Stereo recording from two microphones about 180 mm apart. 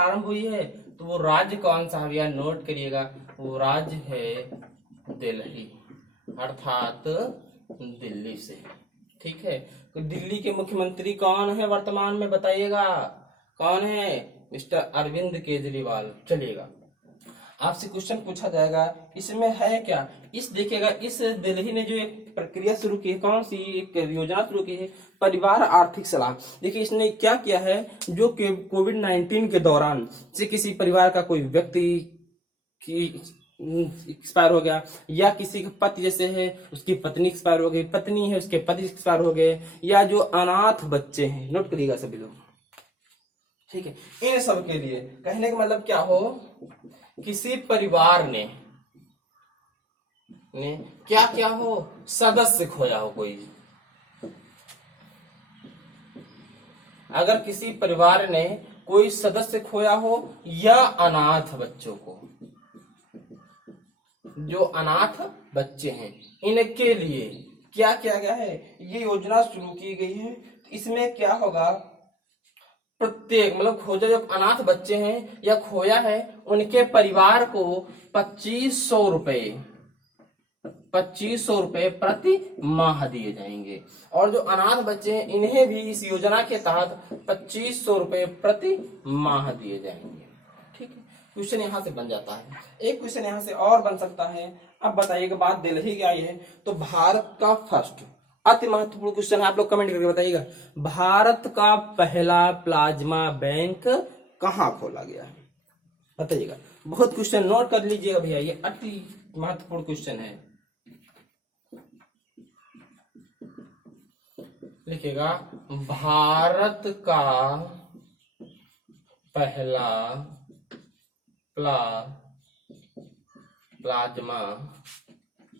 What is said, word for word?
आरंभ हुई है तो वो राज्य कौन सा है, नोट करिएगा, वो राज्य है दिल्ली अर्थात दिल्ली से। ठीक है, तो दिल्ली के मुख्यमंत्री कौन है वर्तमान में, बताइएगा कौन है, मिस्टर अरविंद केजरीवाल। चलिएगा, आपसे क्वेश्चन पूछा जाएगा इसमें है क्या, इस देखिएगा, इस दिल्ली ने जो एक प्रक्रिया शुरू की है, कौन सी एक योजना शुरू की है, परिवार आर्थिक सलाह। देखिए इसने क्या किया है, जो कोविड नाइन्टीन के दौरान से किसी परिवार का कोई व्यक्ति की एक्सपायर हो गया, या किसी का पति जैसे है उसकी पत्नी एक्सपायर हो गई, पत्नी है उसके पति एक्सपायर हो गए, या जो अनाथ बच्चे हैं, नोट करिएगा सभी लोग। ठीक है, इन सब के लिए कहने का मतलब क्या हो, किसी परिवार ने ने क्या क्या हो, सदस्य खोया हो कोई, अगर किसी परिवार ने कोई सदस्य खोया हो, या अनाथ बच्चों को, जो अनाथ बच्चे हैं इनके लिए क्या किया गया है, ये योजना शुरू की गई है। इसमें क्या होगा, प्रत्येक मतलब खोजा जो अनाथ बच्चे हैं या खोया है उनके परिवार को पच्चीस सौ रुपए पच्चीस सौ रुपए प्रति माह दिए जाएंगे, और जो अनाथ बच्चे हैं इन्हें भी इस योजना के तहत पच्चीस सौ रुपए प्रति माह दिए जाएंगे। ठीक है, क्वेश्चन यहाँ से बन जाता है। एक क्वेश्चन यहाँ से और बन सकता है, अब बताइएगा बात दिल्ली की आई है तो भारत का फर्स्ट, अति महत्वपूर्ण क्वेश्चन है, आप लोग कमेंट करके बताइएगा, भारत का पहला प्लाज्मा बैंक कहाँ खोला गया है, बताइएगा। बहुत क्वेश्चन नोट कर लीजिएगा भैया, ये अति महत्वपूर्ण क्वेश्चन है। लिखिएगा, भारत का पहला प्ला प्लाज्मा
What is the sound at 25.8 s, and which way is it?
Speech, 20° left (ahead or behind).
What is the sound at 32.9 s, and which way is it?
Speech, 15° left (ahead or behind).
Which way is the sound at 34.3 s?
25° left (ahead or behind).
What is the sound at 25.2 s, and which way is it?
Speech, 10° left (ahead or behind).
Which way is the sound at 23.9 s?
15° right (ahead or behind).